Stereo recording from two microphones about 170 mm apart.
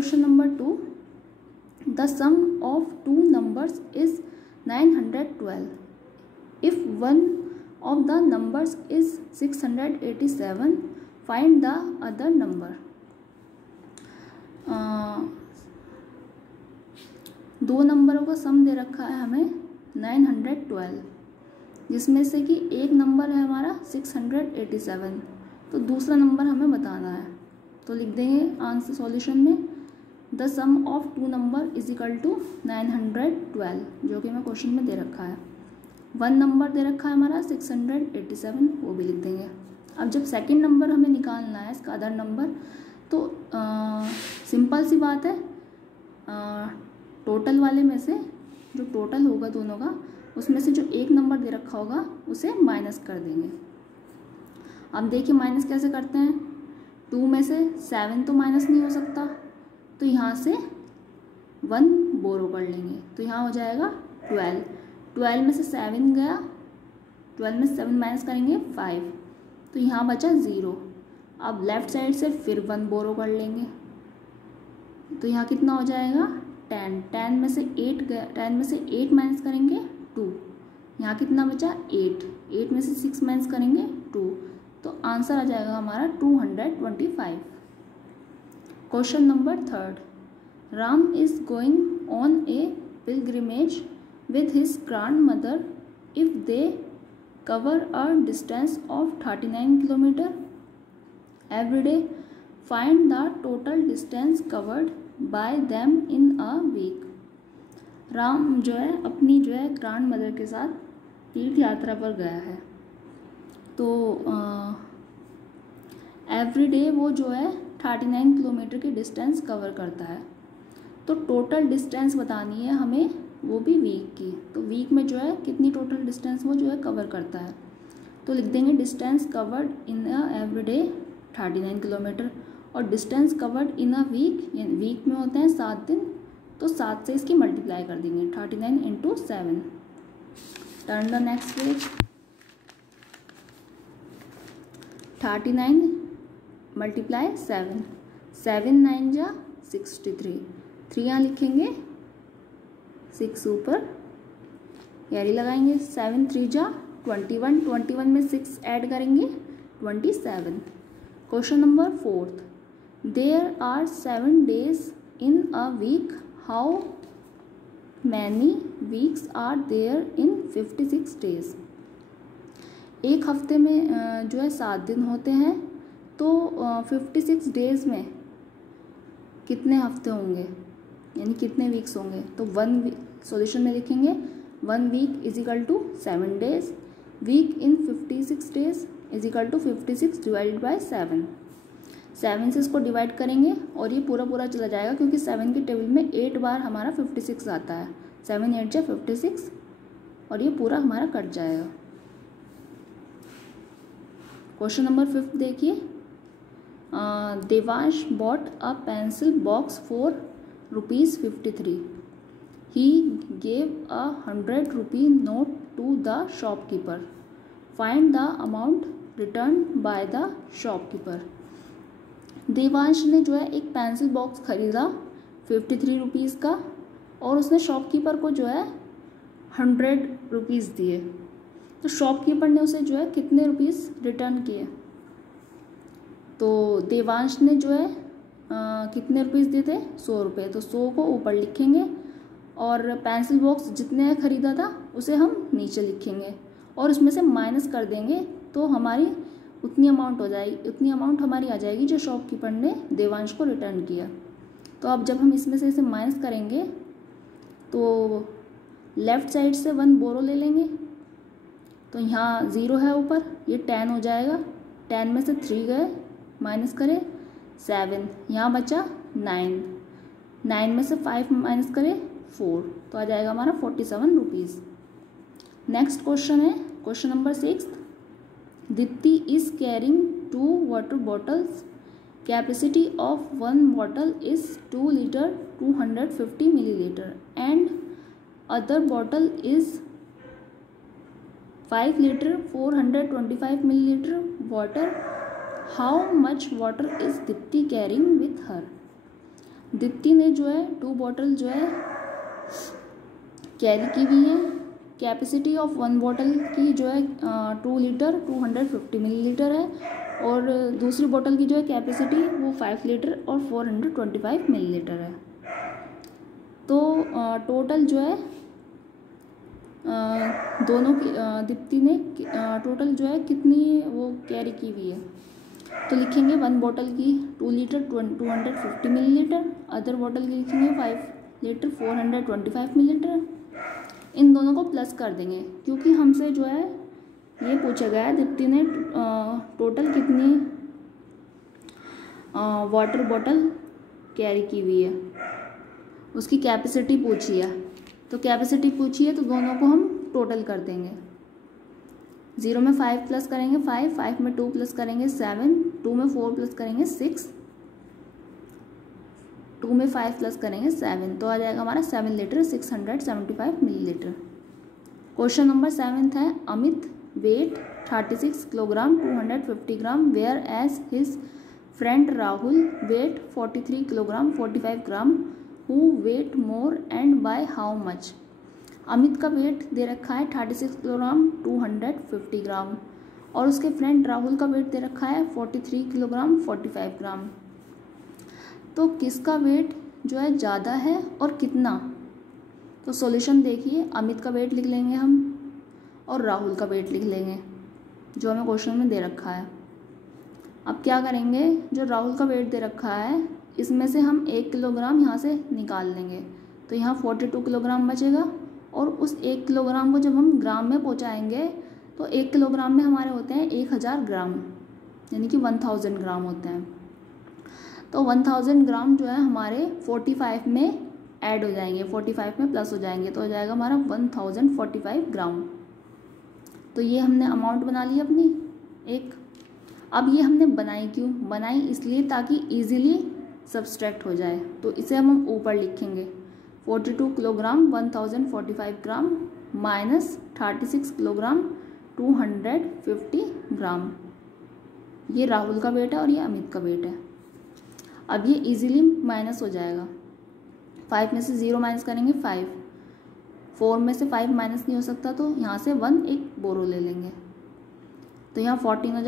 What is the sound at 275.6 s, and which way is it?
A woman's voice, 20° left (ahead or behind).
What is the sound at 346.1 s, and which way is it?
A woman's voice, 25° left (ahead or behind).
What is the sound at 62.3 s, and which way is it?
A woman's voice, 20° left (ahead or behind).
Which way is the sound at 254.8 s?
20° left (ahead or behind).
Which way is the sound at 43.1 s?
20° left (ahead or behind).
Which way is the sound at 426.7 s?
20° left (ahead or behind).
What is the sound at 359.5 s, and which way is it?
A woman's voice, 20° left (ahead or behind).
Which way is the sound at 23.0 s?
20° left (ahead or behind).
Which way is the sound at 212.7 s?
25° left (ahead or behind).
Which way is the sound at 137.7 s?
25° left (ahead or behind).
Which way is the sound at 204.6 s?
20° left (ahead or behind).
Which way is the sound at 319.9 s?
25° left (ahead or behind).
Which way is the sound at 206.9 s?
25° left (ahead or behind).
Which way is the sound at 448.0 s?
20° left (ahead or behind).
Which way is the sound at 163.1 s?
20° left (ahead or behind).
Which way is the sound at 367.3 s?
20° left (ahead or behind).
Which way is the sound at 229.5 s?
20° left (ahead or behind).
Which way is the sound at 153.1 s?
15° left (ahead or behind).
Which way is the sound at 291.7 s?
25° left (ahead or behind).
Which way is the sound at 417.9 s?
20° left (ahead or behind).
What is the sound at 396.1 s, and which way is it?
A woman's voice, 20° left (ahead or behind).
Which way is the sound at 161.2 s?
15° left (ahead or behind).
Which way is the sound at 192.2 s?
20° left (ahead or behind).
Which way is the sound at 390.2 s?
20° left (ahead or behind).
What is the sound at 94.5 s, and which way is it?
A woman's voice, 25° left (ahead or behind).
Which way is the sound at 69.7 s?
20° left (ahead or behind).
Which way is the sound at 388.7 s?
20° left (ahead or behind).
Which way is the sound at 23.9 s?
20° left (ahead or behind).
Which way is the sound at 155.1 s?
15° left (ahead or behind).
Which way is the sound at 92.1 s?
25° left (ahead or behind).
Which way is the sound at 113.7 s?
35° left (ahead or behind).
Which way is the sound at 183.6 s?
20° left (ahead or behind).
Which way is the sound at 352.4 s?
20° left (ahead or behind).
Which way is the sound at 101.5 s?
25° left (ahead or behind).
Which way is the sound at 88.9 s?
25° left (ahead or behind).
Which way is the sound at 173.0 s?
20° left (ahead or behind).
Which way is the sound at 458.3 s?
20° left (ahead or behind).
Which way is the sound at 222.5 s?
20° left (ahead or behind).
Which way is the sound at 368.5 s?
20° left (ahead or behind).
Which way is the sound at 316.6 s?
25° left (ahead or behind).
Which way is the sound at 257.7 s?
20° left (ahead or behind).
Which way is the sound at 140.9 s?
20° left (ahead or behind).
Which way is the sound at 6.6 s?
20° left (ahead or behind).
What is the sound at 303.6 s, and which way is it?
A woman's voice, 30° left (ahead or behind).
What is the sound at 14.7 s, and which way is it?
A woman's voice, 20° left (ahead or behind).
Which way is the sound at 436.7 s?
20° left (ahead or behind).